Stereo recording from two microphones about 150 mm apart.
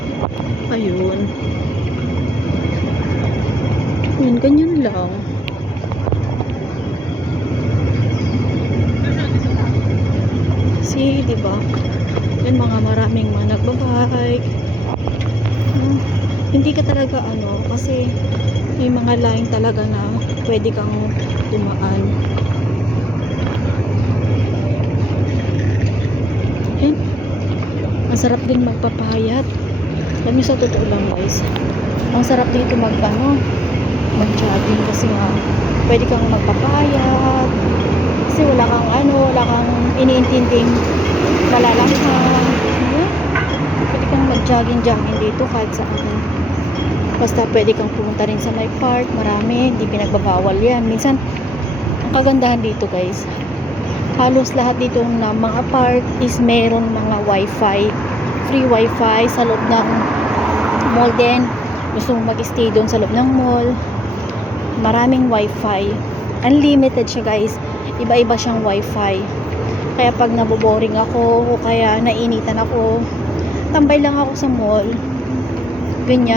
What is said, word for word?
Ayun. Yan, ganyan lang. See, diba? Yan, mga maraming mga nagbabike. Hmm. Hindi ka talaga ano, kasi may mga line talaga na pwede kang dumaan. Yan. Masarap din magpapahayat. Alam niyo, sa totoo lang guys, ang sarap dito mag ano, mag-jogging kasi nga pwede kang magpapahayat kasi wala kang ano, wala kang iniintinding malalanghan. Pwede kang mag-jogging-jogging dito kahit saan. Basta pwede kang pumunta rin sa may park. Marami, hindi pinagbabawal yan. Minsan, ang kagandahan dito guys, halos lahat dito na mga park is meron mga wifi, free wifi sa loob ng mall din. Gusto mo mag-stay doon sa loob ng mall, maraming wifi. Unlimited siya guys, iba-iba siyang wifi. Kaya pag naboboring ako o kaya nainitan ako, tambay lang ako sa mall, ganyan.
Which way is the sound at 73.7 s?
60° left (ahead or behind).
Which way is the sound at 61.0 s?
45° left (ahead or behind).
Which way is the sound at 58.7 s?
45° left (ahead or behind).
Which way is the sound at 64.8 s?
45° left (ahead or behind).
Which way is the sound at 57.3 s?
60° left (ahead or behind).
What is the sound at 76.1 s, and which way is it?
Speech, 55° left (ahead or behind).